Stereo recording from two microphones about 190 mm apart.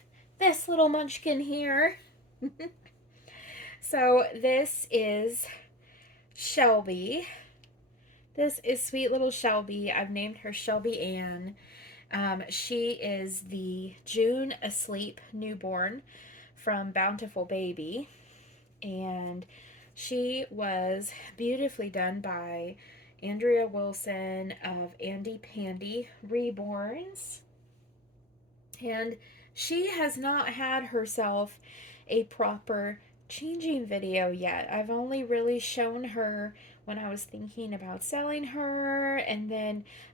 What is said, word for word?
this little munchkin here. So this is Shelby. This is sweet little Shelby. I've named her Shelby Ann. Um, she is the June Asleep newborn from Bountiful Baby. And she was beautifully done by Andrea Wilson of Andy Pandy Reborns. And she has not had herself a proper changing video yet. I've only really shown her when I was thinking about selling her, and then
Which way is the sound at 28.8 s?
50° left (ahead or behind).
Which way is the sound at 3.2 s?
45° left (ahead or behind).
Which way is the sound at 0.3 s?
40° left (ahead or behind).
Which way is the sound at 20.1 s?
45° left (ahead or behind).